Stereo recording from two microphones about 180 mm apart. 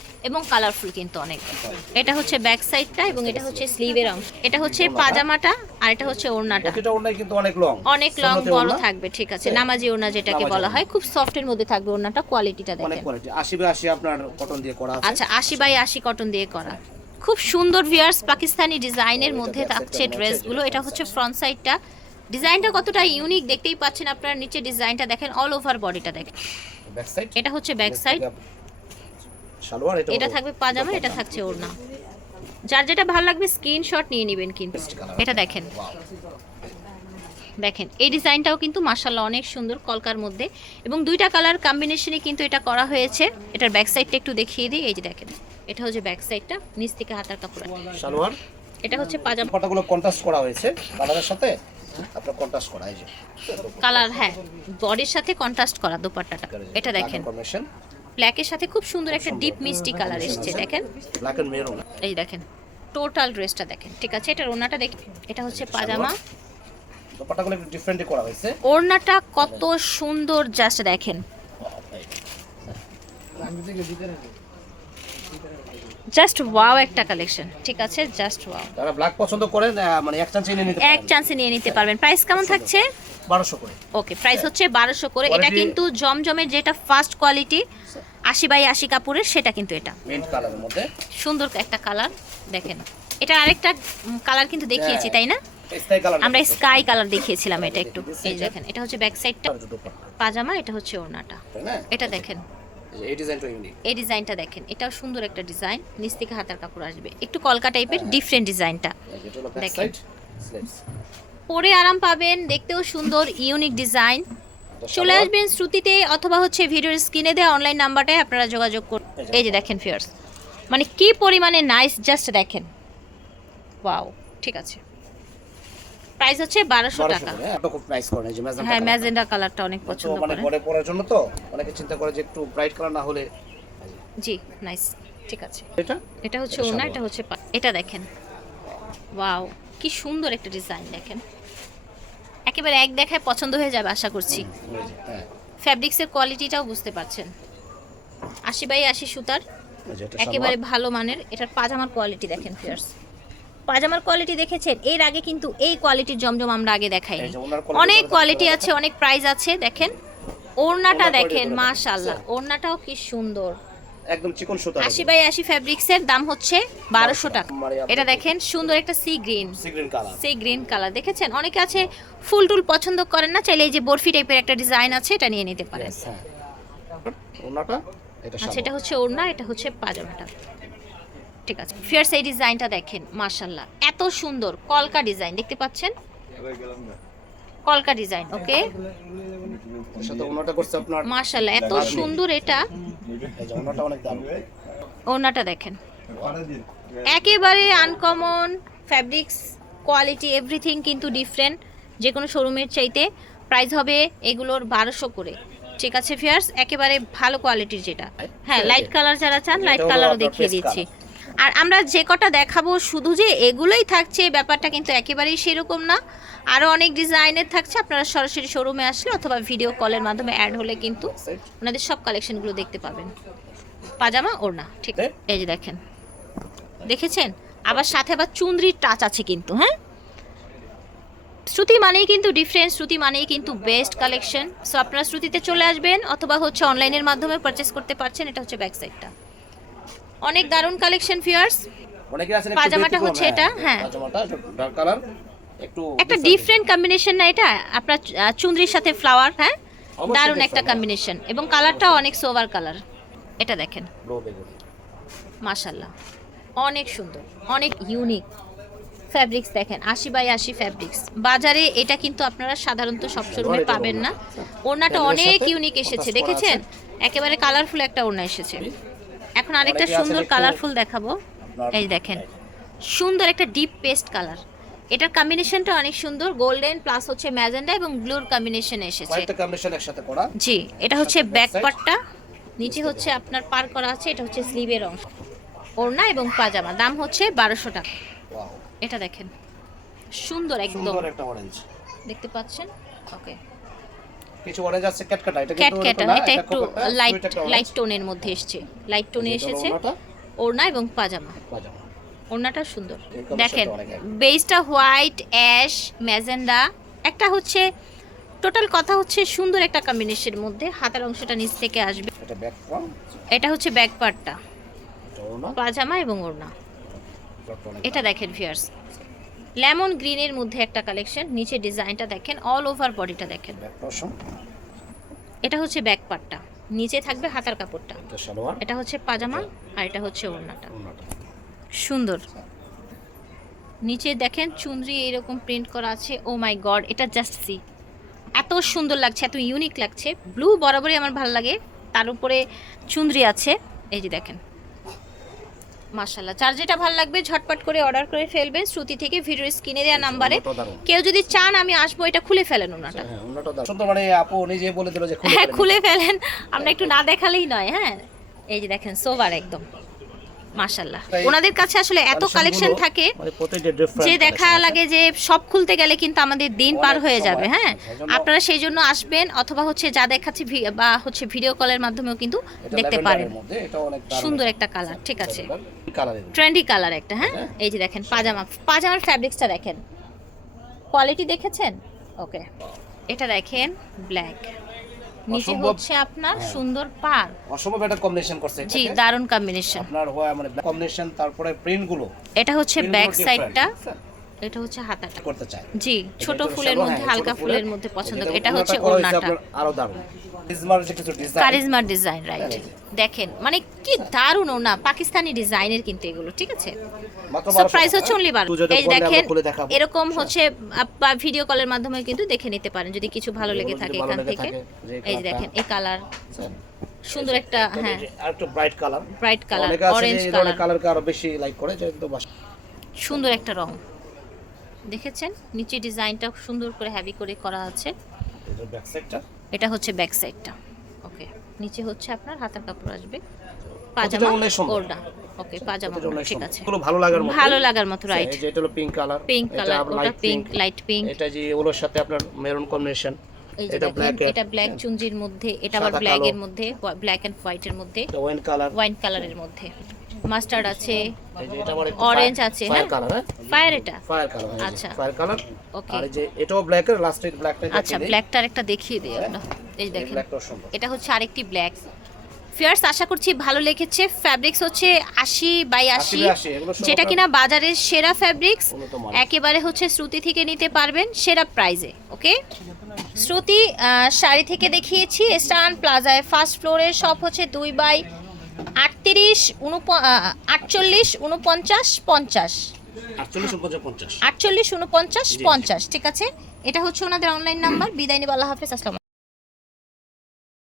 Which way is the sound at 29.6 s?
15° right (ahead or behind).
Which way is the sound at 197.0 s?
Centre (ahead or behind).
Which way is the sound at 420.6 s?
5° right (ahead or behind).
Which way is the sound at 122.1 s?
20° right (ahead or behind).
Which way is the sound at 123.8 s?
10° right (ahead or behind).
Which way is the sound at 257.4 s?
5° left (ahead or behind).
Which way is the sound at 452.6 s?
20° right (ahead or behind).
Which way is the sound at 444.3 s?
20° left (ahead or behind).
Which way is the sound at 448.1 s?
25° right (ahead or behind).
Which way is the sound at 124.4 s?
5° left (ahead or behind).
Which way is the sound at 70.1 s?
5° right (ahead or behind).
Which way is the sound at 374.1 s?
Centre (ahead or behind).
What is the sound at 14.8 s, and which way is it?
A woman's voice, 5° right (ahead or behind).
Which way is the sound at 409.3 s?
20° right (ahead or behind).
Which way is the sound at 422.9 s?
Centre (ahead or behind).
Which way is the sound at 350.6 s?
Centre (ahead or behind).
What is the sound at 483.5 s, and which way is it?
Speech, 50° right (ahead or behind).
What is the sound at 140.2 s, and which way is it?
A woman's voice, centre (ahead or behind).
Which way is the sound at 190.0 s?
20° right (ahead or behind).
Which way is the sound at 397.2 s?
Centre (ahead or behind).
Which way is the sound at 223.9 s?
Centre (ahead or behind).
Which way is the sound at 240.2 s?
Centre (ahead or behind).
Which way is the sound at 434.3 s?
20° right (ahead or behind).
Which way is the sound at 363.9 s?
Centre (ahead or behind).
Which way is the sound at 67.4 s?
5° right (ahead or behind).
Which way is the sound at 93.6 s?
Centre (ahead or behind).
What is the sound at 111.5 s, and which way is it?
A woman's voice, centre (ahead or behind).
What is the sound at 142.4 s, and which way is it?
A woman's voice, centre (ahead or behind).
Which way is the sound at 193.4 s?
15° right (ahead or behind).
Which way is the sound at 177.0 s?
10° right (ahead or behind).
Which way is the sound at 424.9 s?
Centre (ahead or behind).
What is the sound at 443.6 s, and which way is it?
Speech, 20° left (ahead or behind).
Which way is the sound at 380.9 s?
10° left (ahead or behind).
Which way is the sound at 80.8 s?
10° right (ahead or behind).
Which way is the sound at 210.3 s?
10° right (ahead or behind).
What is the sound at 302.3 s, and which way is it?
A woman's voice, centre (ahead or behind).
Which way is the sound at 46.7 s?
5° left (ahead or behind).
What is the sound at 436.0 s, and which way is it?
Speech, 10° right (ahead or behind).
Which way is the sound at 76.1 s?
10° right (ahead or behind).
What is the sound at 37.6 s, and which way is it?
A woman's voice, centre (ahead or behind).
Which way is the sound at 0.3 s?
5° left (ahead or behind).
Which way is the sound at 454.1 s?
15° right (ahead or behind).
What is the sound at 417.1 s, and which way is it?
A woman's voice, centre (ahead or behind).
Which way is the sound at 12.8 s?
15° right (ahead or behind).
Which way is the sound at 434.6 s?
5° left (ahead or behind).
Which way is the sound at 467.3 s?
Centre (ahead or behind).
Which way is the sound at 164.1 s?
10° right (ahead or behind).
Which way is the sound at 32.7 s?
5° right (ahead or behind).